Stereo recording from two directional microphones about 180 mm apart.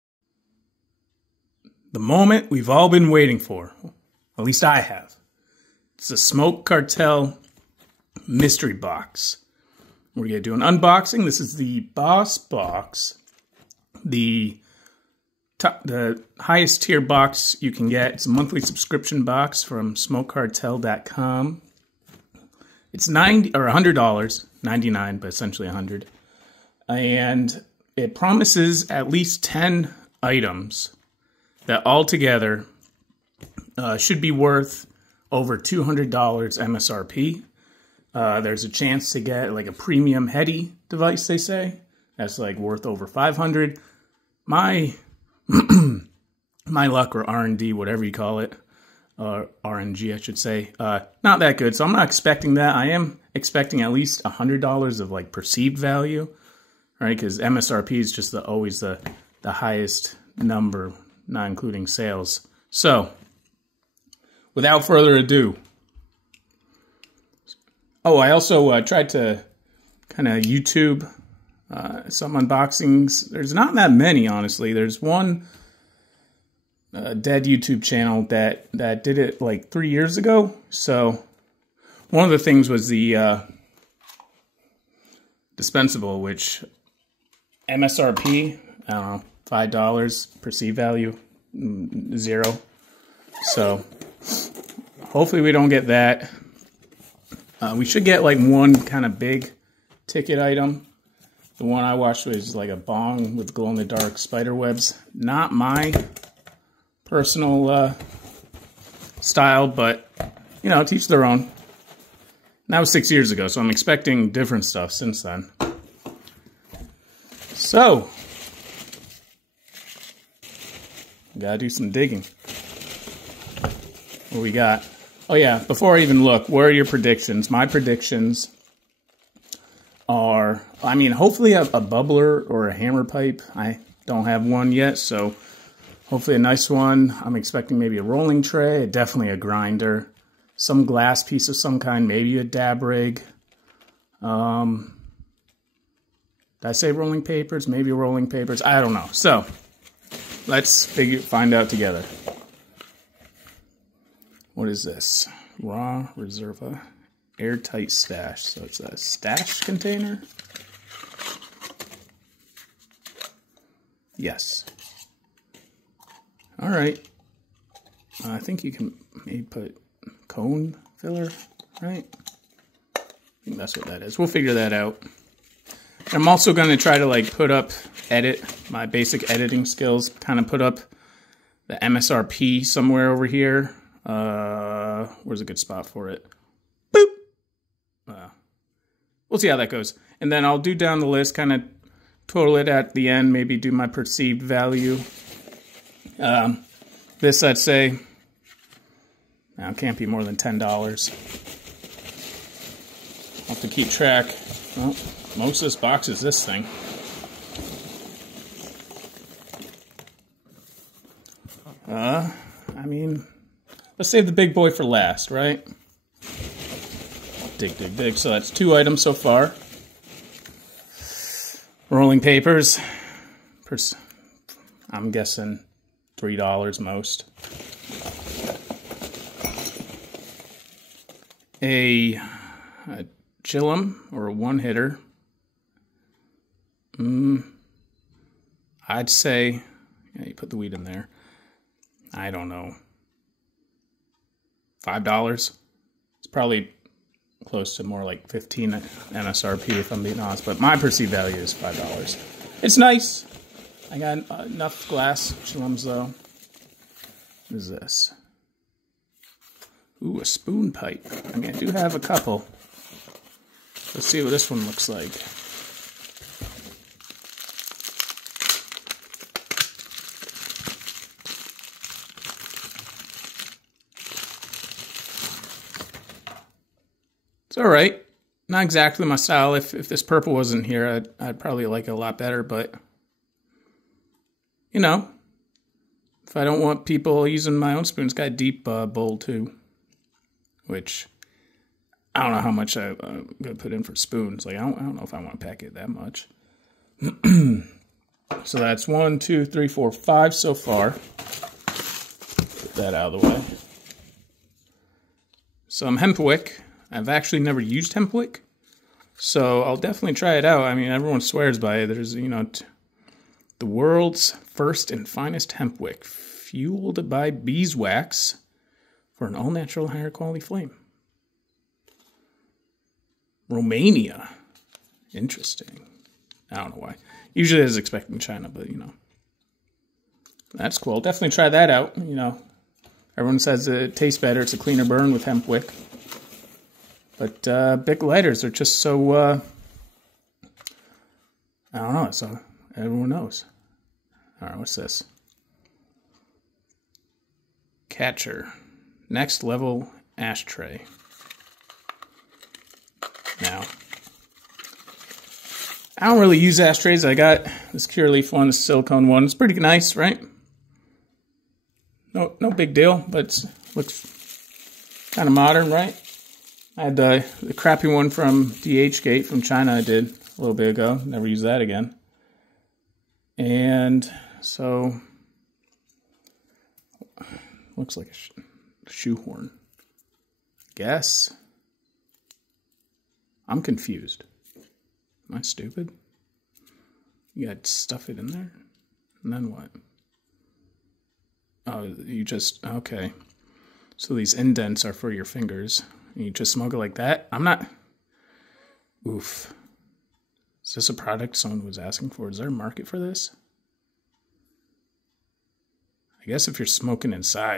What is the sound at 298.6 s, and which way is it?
Speech, 55° right (ahead or behind).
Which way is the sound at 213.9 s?
35° right (ahead or behind).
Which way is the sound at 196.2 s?
40° right (ahead or behind).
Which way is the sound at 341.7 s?
15° right (ahead or behind).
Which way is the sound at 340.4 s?
20° right (ahead or behind).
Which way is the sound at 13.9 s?
10° right (ahead or behind).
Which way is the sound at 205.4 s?
35° right (ahead or behind).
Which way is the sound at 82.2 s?
Centre (ahead or behind).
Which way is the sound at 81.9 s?
15° right (ahead or behind).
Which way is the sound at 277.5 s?
5° right (ahead or behind).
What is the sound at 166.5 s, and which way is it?
Speech, 15° right (ahead or behind).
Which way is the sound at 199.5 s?
15° right (ahead or behind).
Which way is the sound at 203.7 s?
30° right (ahead or behind).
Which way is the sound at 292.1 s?
5° right (ahead or behind).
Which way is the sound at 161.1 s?
5° right (ahead or behind).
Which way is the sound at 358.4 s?
55° right (ahead or behind).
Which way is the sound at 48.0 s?
5° right (ahead or behind).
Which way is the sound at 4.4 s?
20° right (ahead or behind).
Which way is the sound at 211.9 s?
10° right (ahead or behind).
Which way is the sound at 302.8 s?
30° right (ahead or behind).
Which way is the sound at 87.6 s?
65° right (ahead or behind).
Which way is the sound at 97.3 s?
10° left (ahead or behind).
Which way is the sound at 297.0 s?
45° right (ahead or behind).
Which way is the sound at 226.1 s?
25° right (ahead or behind).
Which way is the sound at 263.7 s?
10° right (ahead or behind).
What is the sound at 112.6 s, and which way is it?
Speech, 15° right (ahead or behind).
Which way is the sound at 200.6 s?
30° right (ahead or behind).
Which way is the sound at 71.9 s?
15° right (ahead or behind).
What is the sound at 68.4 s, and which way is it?
Speech, 30° right (ahead or behind).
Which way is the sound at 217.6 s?
25° right (ahead or behind).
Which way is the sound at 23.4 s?
5° right (ahead or behind).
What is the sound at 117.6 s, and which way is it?
Speech, 25° right (ahead or behind).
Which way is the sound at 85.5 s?
15° right (ahead or behind).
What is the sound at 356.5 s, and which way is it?
Speech, 25° right (ahead or behind).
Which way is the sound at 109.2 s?
10° right (ahead or behind).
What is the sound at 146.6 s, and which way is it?
Speech, 15° right (ahead or behind).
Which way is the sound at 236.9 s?
10° right (ahead or behind).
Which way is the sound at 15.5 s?
15° right (ahead or behind).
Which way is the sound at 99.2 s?
10° right (ahead or behind).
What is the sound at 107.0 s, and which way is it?
Speech, 35° right (ahead or behind).